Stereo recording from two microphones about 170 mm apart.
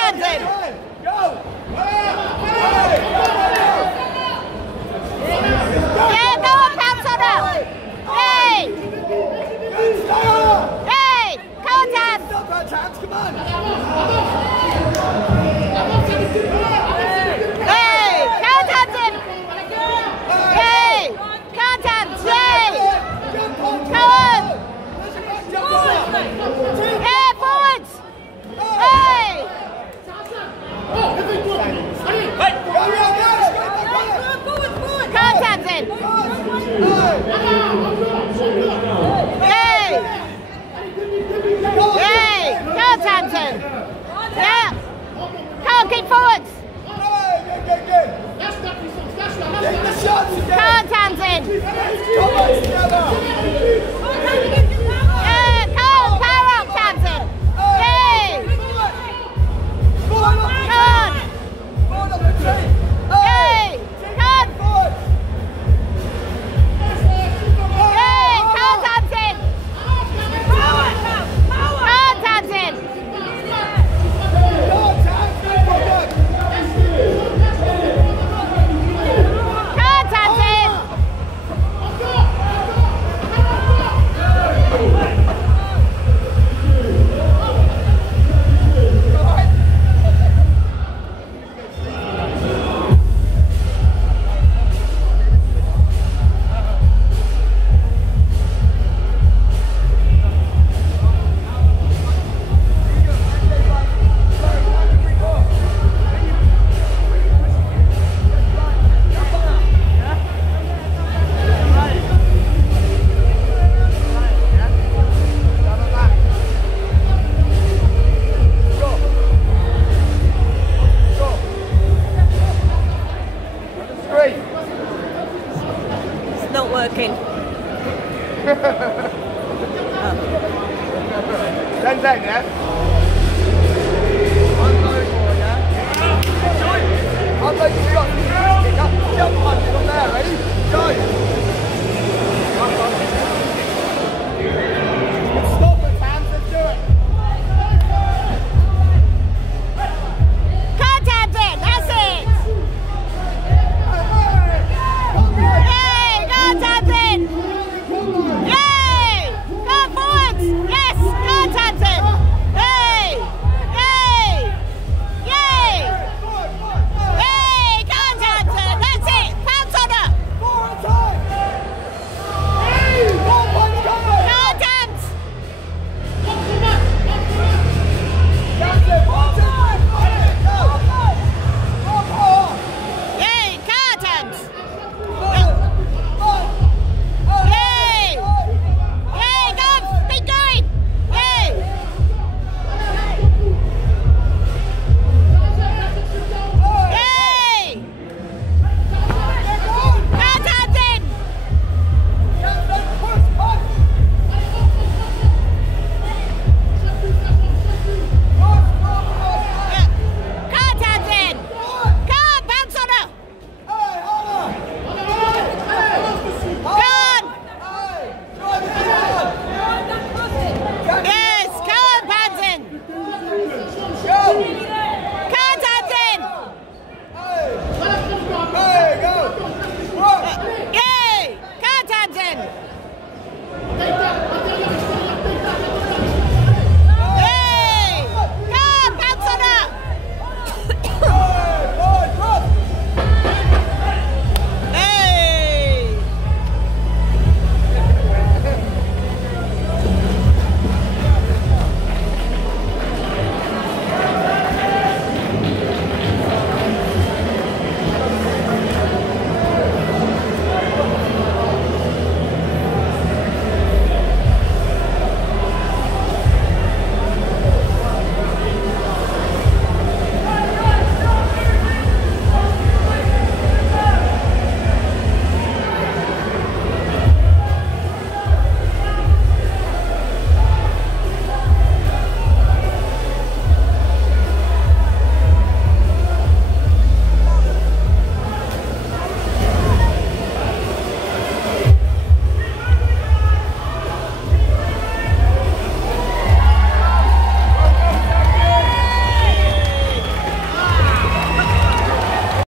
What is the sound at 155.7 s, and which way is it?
Music, 10° right (ahead or behind).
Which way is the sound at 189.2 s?
30° right (ahead or behind).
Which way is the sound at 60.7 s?
Centre (ahead or behind).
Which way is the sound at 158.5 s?
5° right (ahead or behind).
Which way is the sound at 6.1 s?
Centre (ahead or behind).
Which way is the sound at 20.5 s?
Centre (ahead or behind).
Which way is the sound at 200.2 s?
35° right (ahead or behind).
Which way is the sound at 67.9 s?
Centre (ahead or behind).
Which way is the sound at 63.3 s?
Centre (ahead or behind).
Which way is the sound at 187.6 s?
30° right (ahead or behind).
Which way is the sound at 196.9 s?
35° right (ahead or behind).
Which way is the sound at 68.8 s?
Centre (ahead or behind).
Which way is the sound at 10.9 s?
Centre (ahead or behind).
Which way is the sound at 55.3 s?
Centre (ahead or behind).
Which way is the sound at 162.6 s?
10° right (ahead or behind).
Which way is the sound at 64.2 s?
Centre (ahead or behind).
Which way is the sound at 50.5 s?
Centre (ahead or behind).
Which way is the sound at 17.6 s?
Centre (ahead or behind).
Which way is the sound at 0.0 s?
5° right (ahead or behind).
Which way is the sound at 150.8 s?
5° right (ahead or behind).